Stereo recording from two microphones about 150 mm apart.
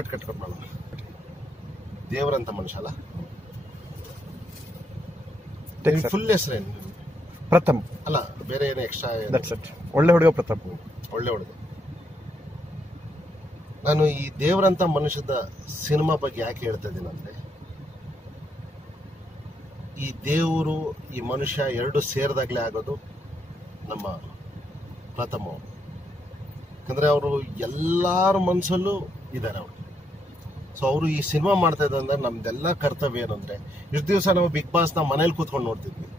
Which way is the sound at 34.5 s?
15° right (ahead or behind).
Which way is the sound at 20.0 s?
15° right (ahead or behind).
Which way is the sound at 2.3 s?
15° right (ahead or behind).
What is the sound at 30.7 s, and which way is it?
A man's voice, 10° right (ahead or behind).